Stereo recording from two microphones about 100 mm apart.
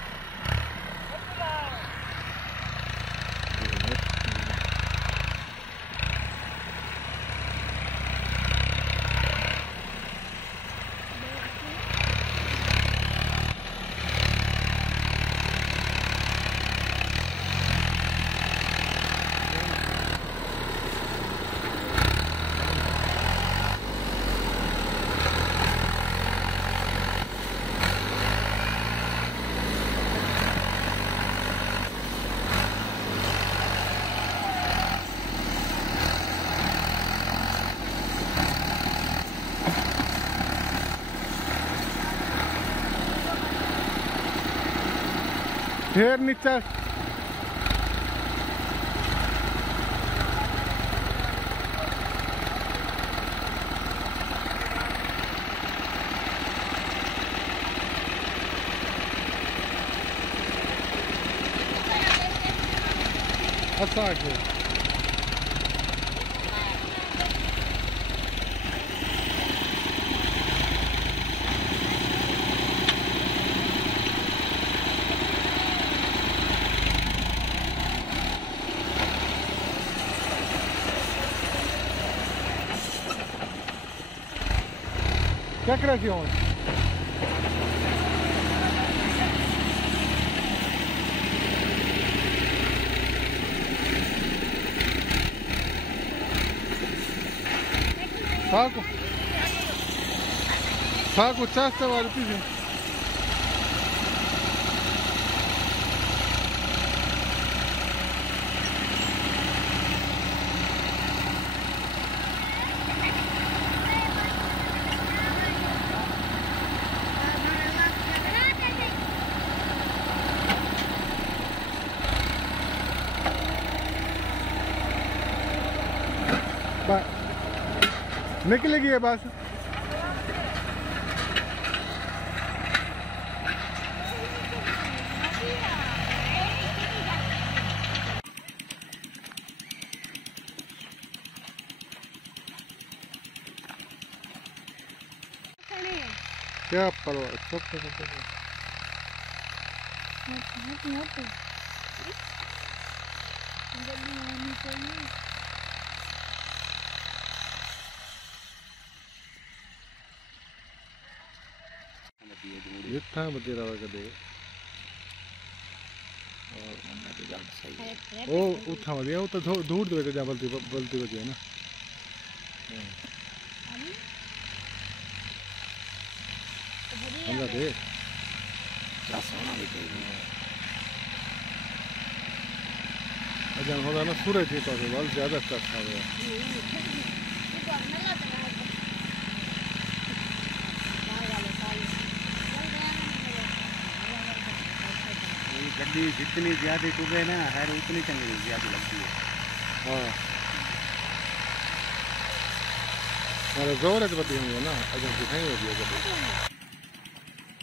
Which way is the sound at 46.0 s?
15° left (ahead or behind).